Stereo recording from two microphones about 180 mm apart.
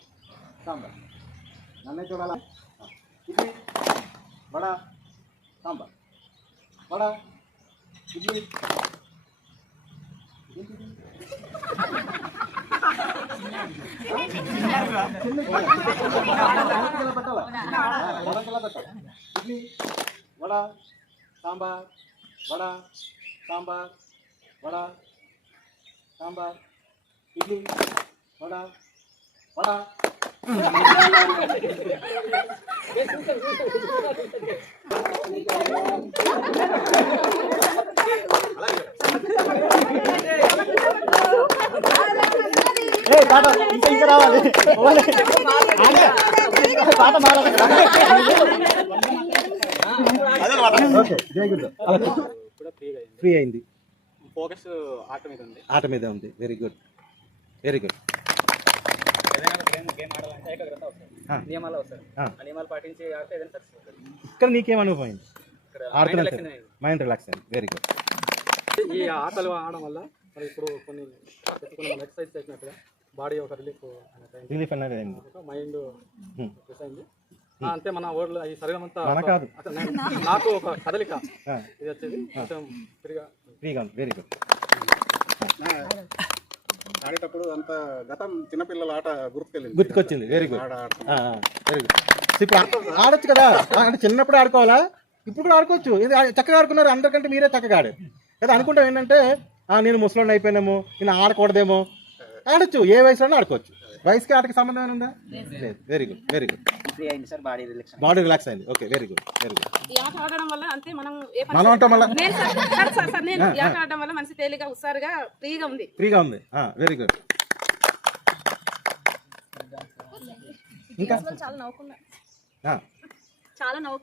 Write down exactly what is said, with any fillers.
थांबा, नन्हे तोडाला इथे वडा, थांबा वडा इडली इडली वडा सांबार वडा सांबार वडा सांबार इडली वडा वडा ఇంకా రావాలి పాట మారాలి. ఫ్రీ అయింది, ఫోకస్ ఆట మీద ఉంది, ఆట మీద ఉంది. Very good very good. నియమాలు వస్తాయి, నియమాలు పాటించి ఆడితే ఏదైనా సక్సెస్ అవుతుంది. ఇక్కడ నీకేం అనుభవం అయింది? మైండ్ రిలాక్స్ అయింది. Very good. ఈ ఆటలు ఆడడం వల్ల మరి ఇప్పుడు కొన్ని ఎక్సర్సైజ్ చేసినట్టుగా బాడీ ఒక రిలీఫ్ రిలీఫ్ అనేది అయింది, మైండ్ ఫ్రెష్ అయింది. అంతే మన ఓడ్లు ఈ శరీరం అంతా కాదు, నాకు ఒక కదలిక ఇది వచ్చేది కొంచెం ఫ్రీగా ఫ్రీగా. Very good. ఆడేటప్పుడు అంత గతం చిన్నపిల్లల ఆట గుర్తుకెళ్ళింది, గుర్తుకొచ్చింది. Very good very good. ఇప్పుడు ఆడొచ్చు కదా, అంటే చిన్నప్పుడు ఆడుకోవాలా, ఇప్పుడు కూడా ఆడుకోవచ్చు. ఇది చక్కగా ఆడుకున్నారు, అందరికంటే మీరే చక్కగా ఆడారు కదా. అనుకుంటాం ఏంటంటే నేను ముసలోని అయిపోయినాము, నేను ఆడకూడదేమో. ఆడొచ్చు, ఏ వయసులోనే ఆడుకోవచ్చు. వయసుకి ఆటకి సంబంధం ఉందా? లేదు. Very good very good. Body relax అయింది. Okay very good very good. మనం అంటే మళ్ళీ ఆడడం వల్ల మనసు తేలిగా హుషారుగా ఫ్రీగా ఉంది, ఫ్రీగా ఉంది. Very good. ఇంకా చాలా నవ్వుకున్నా, చాలా నవ్వు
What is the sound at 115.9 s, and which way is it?
Speech, 75° right (ahead or behind).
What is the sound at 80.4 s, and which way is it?
Speech, 35° left (ahead or behind).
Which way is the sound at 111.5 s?
75° right (ahead or behind).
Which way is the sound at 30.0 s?
10° right (ahead or behind).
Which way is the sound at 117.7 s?
65° right (ahead or behind).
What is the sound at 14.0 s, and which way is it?
Speech, 10° left (ahead or behind).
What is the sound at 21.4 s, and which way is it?
Speech, 25° right (ahead or behind).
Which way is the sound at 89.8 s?
60° right (ahead or behind).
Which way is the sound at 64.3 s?
55° right (ahead or behind).